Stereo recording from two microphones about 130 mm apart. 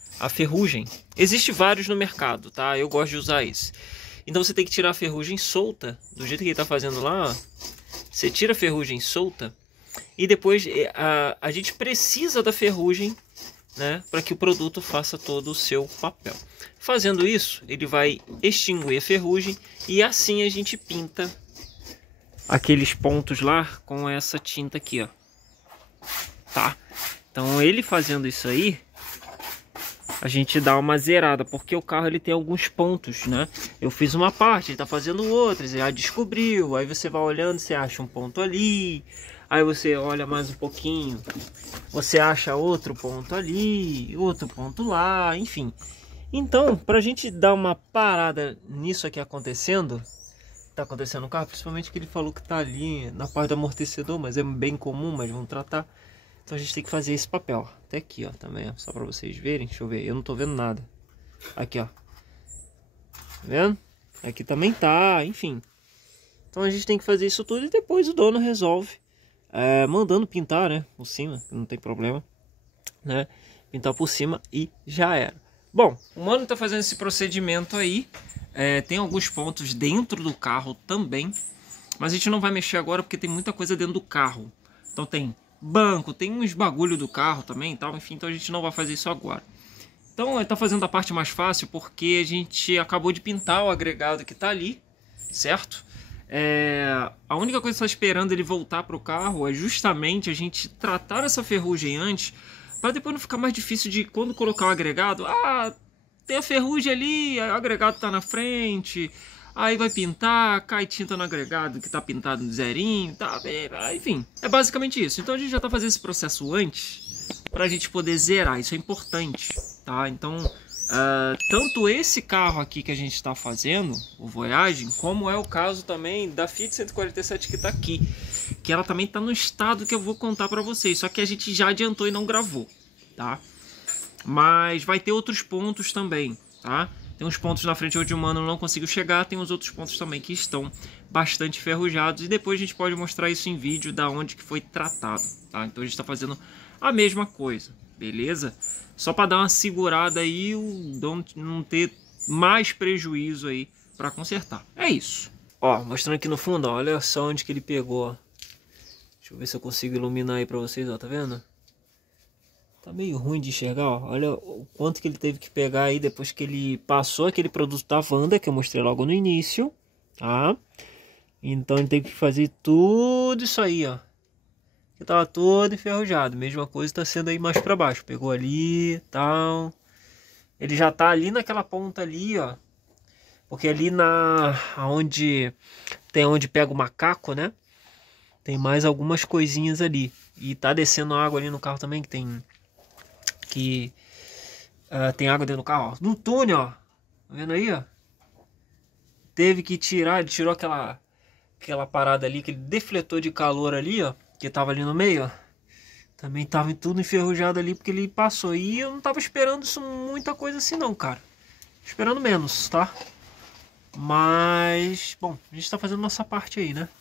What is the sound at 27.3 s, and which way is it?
Speech, 15° left (ahead or behind).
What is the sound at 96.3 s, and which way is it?
Speech, 20° right (ahead or behind).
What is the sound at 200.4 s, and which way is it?
Speech, 5° right (ahead or behind).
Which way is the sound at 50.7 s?
35° right (ahead or behind).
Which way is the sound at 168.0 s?
90° right.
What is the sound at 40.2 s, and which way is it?
Speech, 40° right (ahead or behind).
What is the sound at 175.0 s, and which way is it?
Speech, 40° right (ahead or behind).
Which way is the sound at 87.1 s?
5° right (ahead or behind).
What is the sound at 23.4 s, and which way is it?
Speech, centre (ahead or behind).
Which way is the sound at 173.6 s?
40° right (ahead or behind).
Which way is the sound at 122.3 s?
65° right (ahead or behind).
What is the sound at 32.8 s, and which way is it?
Speech, 30° left (ahead or behind).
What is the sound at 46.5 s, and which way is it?
Speech, 50° right (ahead or behind).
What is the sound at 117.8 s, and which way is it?
Speech, 10° right (ahead or behind).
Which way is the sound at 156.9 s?
25° right (ahead or behind).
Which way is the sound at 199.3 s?
20° right (ahead or behind).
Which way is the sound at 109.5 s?
5° right (ahead or behind).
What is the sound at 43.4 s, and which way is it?
Speech, 35° right (ahead or behind).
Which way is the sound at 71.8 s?
55° right (ahead or behind).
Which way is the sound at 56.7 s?
50° right (ahead or behind).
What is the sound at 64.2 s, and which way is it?
Speech, 80° right.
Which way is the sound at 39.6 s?
30° right (ahead or behind).